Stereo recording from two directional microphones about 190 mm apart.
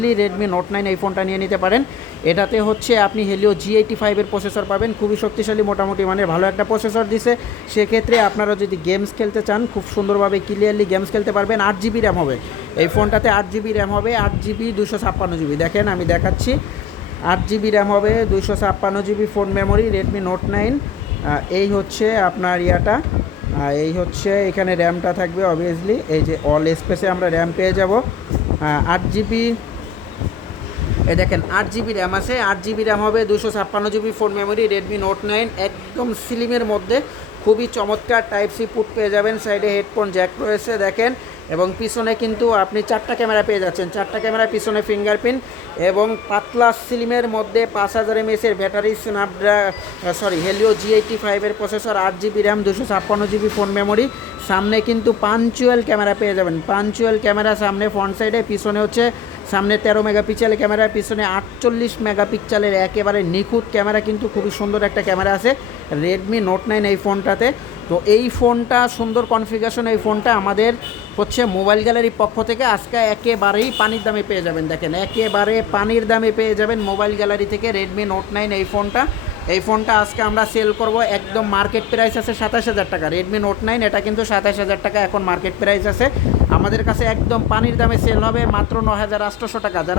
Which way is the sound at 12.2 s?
25° left (ahead or behind).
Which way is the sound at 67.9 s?
10° left (ahead or behind).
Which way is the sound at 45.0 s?
5° left (ahead or behind).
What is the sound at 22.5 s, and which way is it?
Speech, 10° left (ahead or behind).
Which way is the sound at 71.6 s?
25° left (ahead or behind).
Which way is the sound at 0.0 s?
10° left (ahead or behind).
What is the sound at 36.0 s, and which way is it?
Speech, 10° left (ahead or behind).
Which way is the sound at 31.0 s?
10° left (ahead or behind).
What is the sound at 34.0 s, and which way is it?
Speech, 30° left (ahead or behind).